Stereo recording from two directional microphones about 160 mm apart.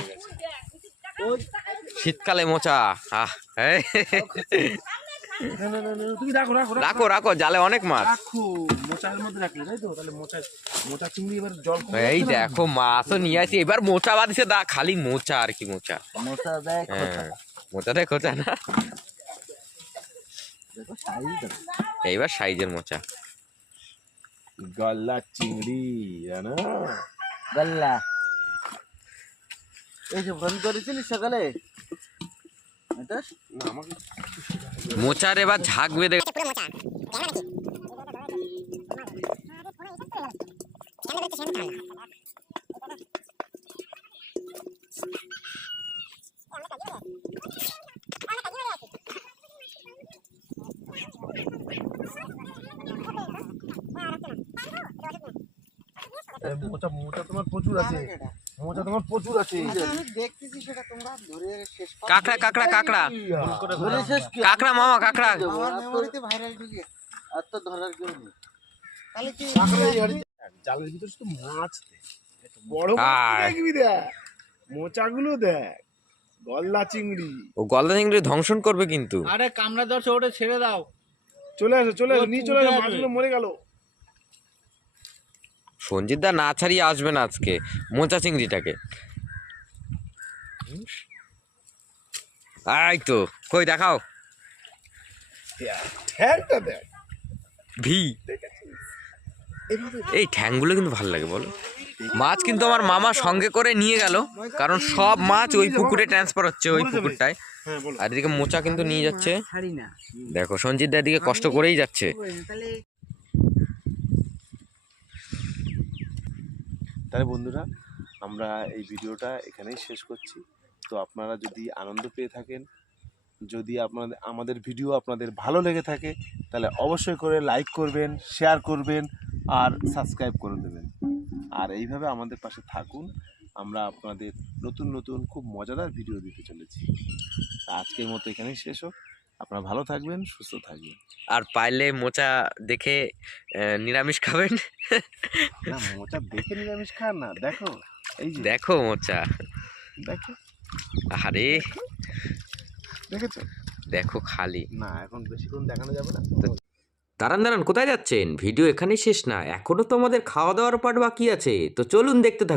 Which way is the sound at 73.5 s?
90° right.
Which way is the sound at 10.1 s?
40° right (ahead or behind).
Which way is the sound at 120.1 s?
10° right (ahead or behind).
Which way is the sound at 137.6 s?
30° right (ahead or behind).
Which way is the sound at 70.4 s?
55° left (ahead or behind).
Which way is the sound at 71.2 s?
20° left (ahead or behind).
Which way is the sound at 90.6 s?
10° right (ahead or behind).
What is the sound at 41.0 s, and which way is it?
Speech, 10° left (ahead or behind).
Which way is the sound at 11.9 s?
5° left (ahead or behind).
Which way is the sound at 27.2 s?
25° left (ahead or behind).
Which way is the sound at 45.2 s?
10° left (ahead or behind).